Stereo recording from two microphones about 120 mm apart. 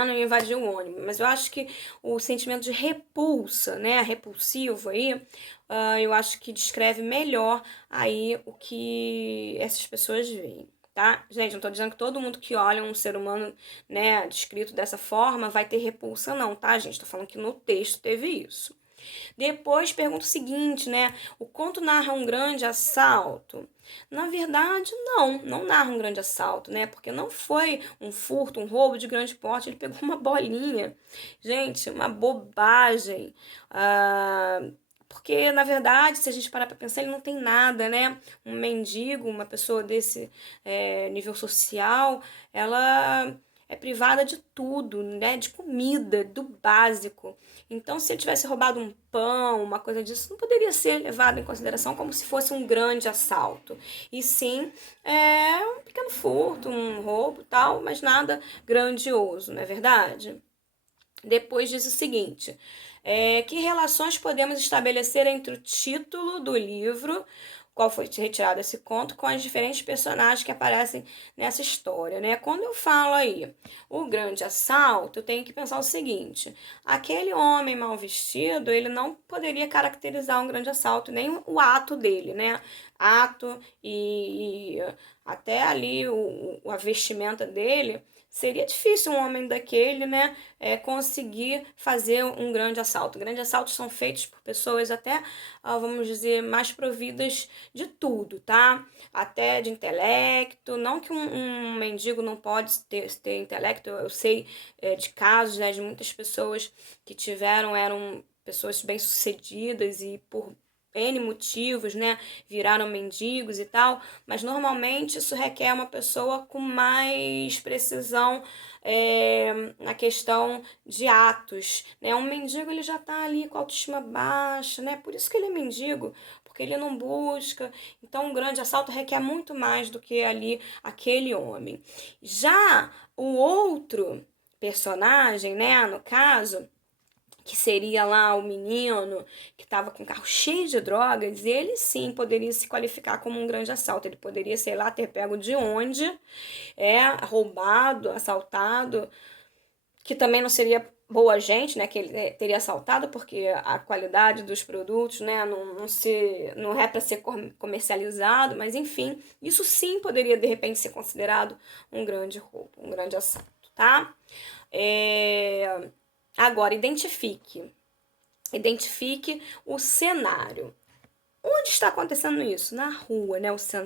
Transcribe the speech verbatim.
não invadir o ônibus, mas eu acho que o sentimento de repulsa, né, repulsivo aí, uh, eu acho que descreve melhor aí o que essas pessoas veem, tá? Gente, não tô dizendo que todo mundo que olha um ser humano, né, descrito dessa forma vai ter repulsa não, tá, gente? Tô falando que no texto teve isso. Depois pergunta o seguinte, né? O conto narra um grande assalto? Na verdade, não, não narra um grande assalto, né? Porque não foi um furto, um roubo de grande porte, ele pegou uma bolinha. Gente, uma bobagem. Ah, porque, na verdade, se a gente parar para pensar, ele não tem nada, né? Um mendigo, uma pessoa desse é, nível social, ela é privada de tudo, né? De comida, do básico. Então, se ele tivesse roubado um pão, uma coisa disso, não poderia ser levado em consideração como se fosse um grande assalto. E sim, é um pequeno furto, um roubo e tal, mas nada grandioso, não é verdade? Depois diz o seguinte, é, que relações podemos estabelecer entre o título do livro, qual foi retirado esse conto, com as diferentes personagens que aparecem nessa história, né? Quando eu falo aí o grande assalto, eu tenho que pensar o seguinte, aquele homem mal vestido, ele não poderia caracterizar um grande assalto, nem o ato dele, né? Ato e, e até ali o, a vestimenta dele, seria difícil um homem daquele, né, é, conseguir fazer um grande assalto. Grandes assaltos são feitos por pessoas até, vamos dizer, mais providas de tudo, tá? Até de intelecto. Não que um, um mendigo não pode ter, ter intelecto. Eu sei é, de casos, né, de muitas pessoas que tiveram, eram pessoas bem-sucedidas e por N motivos, né, viraram mendigos e tal, mas normalmente isso requer uma pessoa com mais precisão é, na questão de atos, né, um mendigo ele já tá ali com a autoestima baixa, né, por isso que ele é mendigo, porque ele não busca, então um grande assalto requer muito mais do que ali aquele homem. Já o outro personagem, né, no caso, que seria lá o menino que estava com o carro cheio de drogas, ele sim poderia se qualificar como um grande assalto. Ele poderia, sei lá, ter pego de onde, é, roubado, assaltado, que também não seria boa gente, né, que ele teria assaltado, porque a qualidade dos produtos, né, não, não, se, não é para ser comercializado, mas enfim, isso sim poderia de repente ser considerado um grande roubo, um grande assalto, tá? É... Agora, identifique. Identifique o cenário. Onde está acontecendo isso? Na rua, né? O cenário.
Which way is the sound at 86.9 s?
50° left (ahead or behind).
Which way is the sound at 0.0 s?
50° left (ahead or behind).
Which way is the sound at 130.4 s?
55° left (ahead or behind).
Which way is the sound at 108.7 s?
45° left (ahead or behind).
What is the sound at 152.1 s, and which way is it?
Speech, 50° left (ahead or behind).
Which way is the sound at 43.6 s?
50° left (ahead or behind).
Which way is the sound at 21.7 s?
50° left (ahead or behind).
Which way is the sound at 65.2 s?
55° left (ahead or behind).